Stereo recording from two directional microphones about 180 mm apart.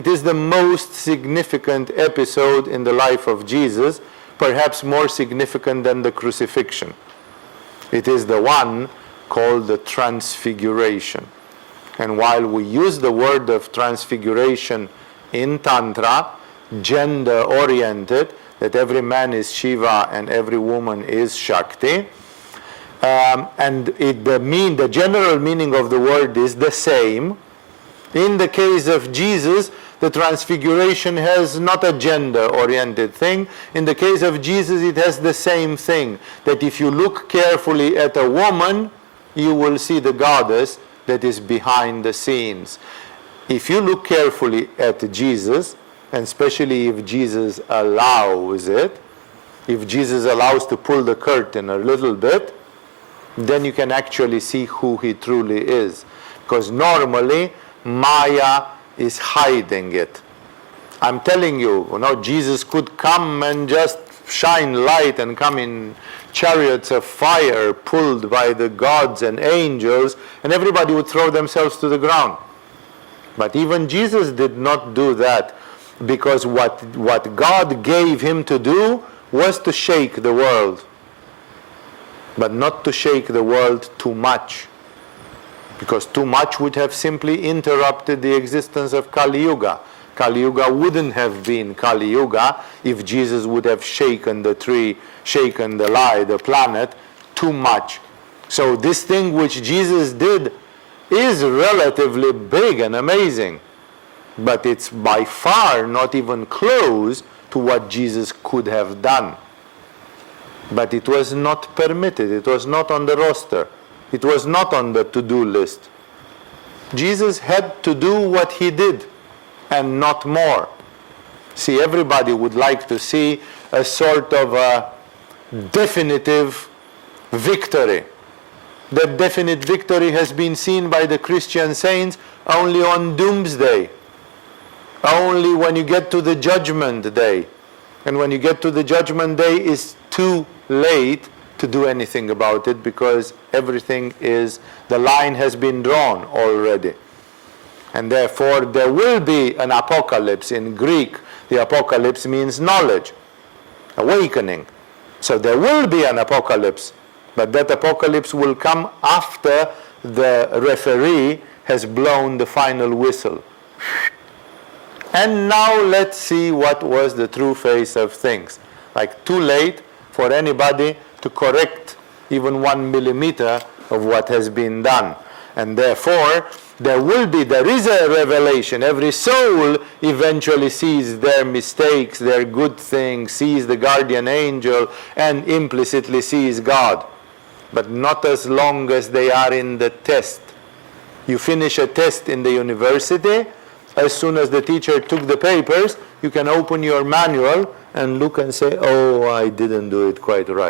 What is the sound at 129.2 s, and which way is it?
A man's voice, 10° right (ahead or behind).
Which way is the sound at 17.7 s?
10° right (ahead or behind).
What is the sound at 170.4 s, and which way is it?
Speech, 15° right (ahead or behind).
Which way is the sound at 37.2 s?
10° right (ahead or behind).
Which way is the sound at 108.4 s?
30° right (ahead or behind).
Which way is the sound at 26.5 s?
5° right (ahead or behind).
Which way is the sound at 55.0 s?
10° right (ahead or behind).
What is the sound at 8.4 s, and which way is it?
A man's voice, 15° right (ahead or behind).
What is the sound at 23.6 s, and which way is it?
A man's voice, 15° right (ahead or behind).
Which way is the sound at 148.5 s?
25° right (ahead or behind).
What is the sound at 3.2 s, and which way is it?
Speech, 25° right (ahead or behind).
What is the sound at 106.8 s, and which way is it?
A man's voice, 30° right (ahead or behind).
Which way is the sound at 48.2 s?
30° right (ahead or behind).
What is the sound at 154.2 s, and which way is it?
A man's voice, 15° right (ahead or behind).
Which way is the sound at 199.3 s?
15° right (ahead or behind).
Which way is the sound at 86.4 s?
10° right (ahead or behind).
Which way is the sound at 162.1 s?
25° right (ahead or behind).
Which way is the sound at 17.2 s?
25° right (ahead or behind).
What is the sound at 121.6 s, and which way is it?
A man's voice, 10° right (ahead or behind).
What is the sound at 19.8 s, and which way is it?
A man's voice, 20° right (ahead or behind).